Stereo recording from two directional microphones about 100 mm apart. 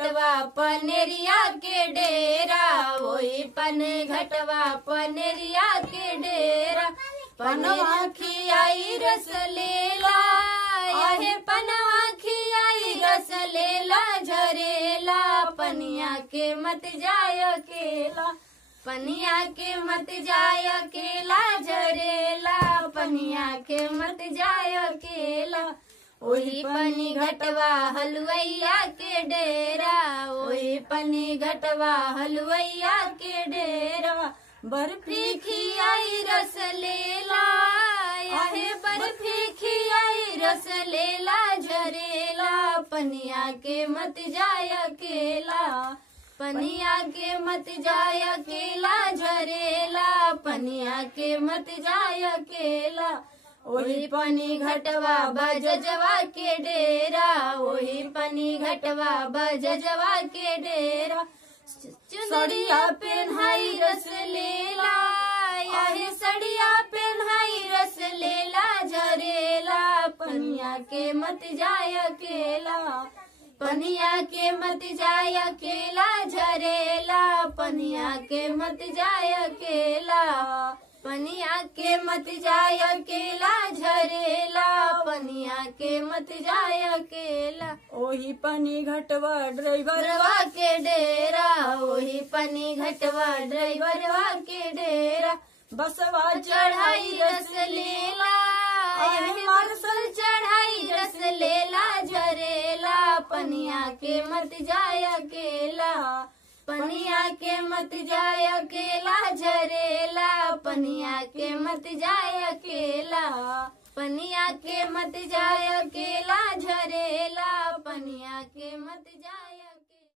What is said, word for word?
पनेरिया के डेरा वही पन घटवा पनेरिया के डेरा पनवा खियाई रस लेला यहे पनवा खियाई रस लेला झरेला पनिया के मत जाय अकेला पनिया के मत जाय अकेला झरेला पनिया के मत जाय अकेला वही पनी घटवा हलवैया के डेरा वही पनी घटवा हलवैया के डेरा बर्फी खियाई रस लेला यहे बर्फी खियाई रस लेला झरेला पनिया के मत जाय अकेला पनिया के मत जाय अकेला झरेला पनिया के मत जाय अकेला वही पनी घटवा बजजवा के डेरा वही पनी घटवा बजजवा के डेरा सड़िया पेन्हाई रस लेला यही सड़िया पेन्हाई रस लेला झरेला पनिया के मत जाय अकेला पनिया के मत जाय अकेला झरेला पनिया के मत जाय अकेला पनिया के मत जाय अकेला झरेला पनिया के मत जाय अकेला वही पनी घटवा ड्राइवरवा के डेरा वही पनी घटवा ड्राइवरवा के डेरा बसवा चढ़ाई रस लेला मार्शल चढ़ाई रस लेला झरेला पनिया के मत जाय अकेला पनिया के मत जाय अकेला झरेला पनिया के मत जाय अकेला पनिया के मत जाय अकेला झरेला पनिया के मत जाय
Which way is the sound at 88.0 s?
40° right (ahead or behind).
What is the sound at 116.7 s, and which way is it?
Female singing, 5° left (ahead or behind).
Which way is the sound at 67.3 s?
Centre (ahead or behind).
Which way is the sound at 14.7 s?
5° left (ahead or behind).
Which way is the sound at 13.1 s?
5° left (ahead or behind).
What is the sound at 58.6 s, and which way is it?
Music, 5° left (ahead or behind).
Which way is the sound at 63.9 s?
5° left (ahead or behind).